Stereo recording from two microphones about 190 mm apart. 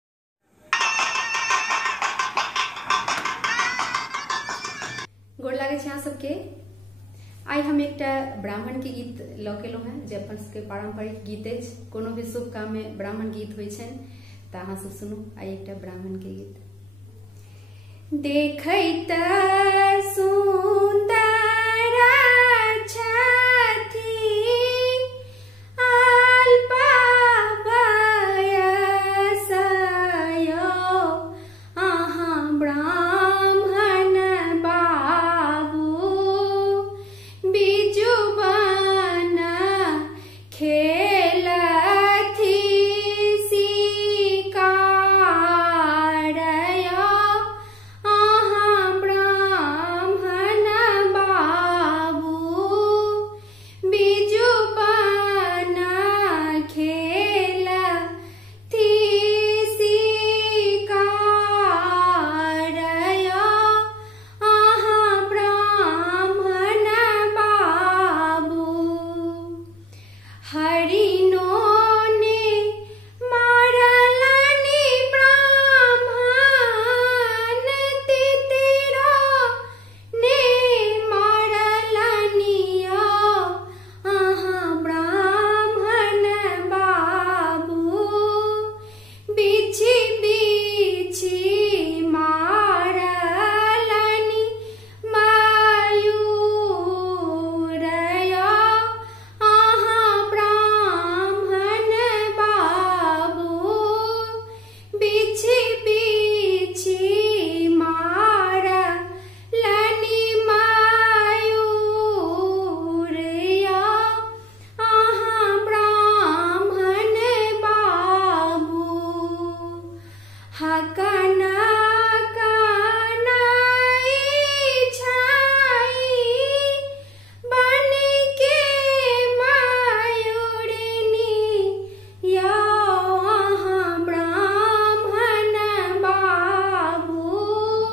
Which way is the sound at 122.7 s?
Centre (ahead or behind).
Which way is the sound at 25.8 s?
Centre (ahead or behind).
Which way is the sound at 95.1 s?
5° left (ahead or behind).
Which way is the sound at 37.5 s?
Centre (ahead or behind).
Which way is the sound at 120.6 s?
Centre (ahead or behind).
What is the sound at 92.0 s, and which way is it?
Singing, 10° left (ahead or behind).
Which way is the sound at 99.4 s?
Centre (ahead or behind).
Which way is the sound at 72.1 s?
5° left (ahead or behind).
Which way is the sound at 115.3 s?
Centre (ahead or behind).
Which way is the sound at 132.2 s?
5° left (ahead or behind).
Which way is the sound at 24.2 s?
Centre (ahead or behind).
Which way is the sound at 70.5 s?
Centre (ahead or behind).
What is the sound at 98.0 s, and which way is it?
Female singing, centre (ahead or behind).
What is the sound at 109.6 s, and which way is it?
Child singing, centre (ahead or behind).